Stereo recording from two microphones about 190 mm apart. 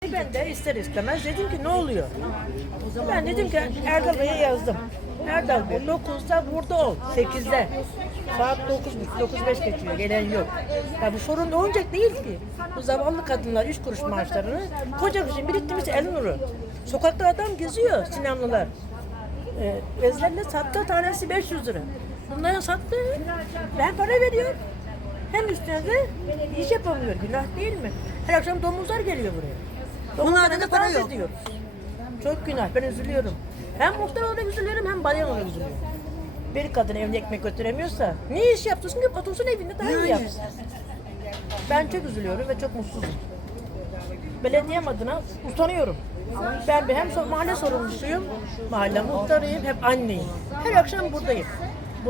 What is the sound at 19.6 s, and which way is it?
A woman's voice, 15° right (ahead or behind).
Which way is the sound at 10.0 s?
5° left (ahead or behind).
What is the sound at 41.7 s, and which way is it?
Speech, centre (ahead or behind).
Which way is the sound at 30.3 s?
60° left (ahead or behind).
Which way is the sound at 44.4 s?
Centre (ahead or behind).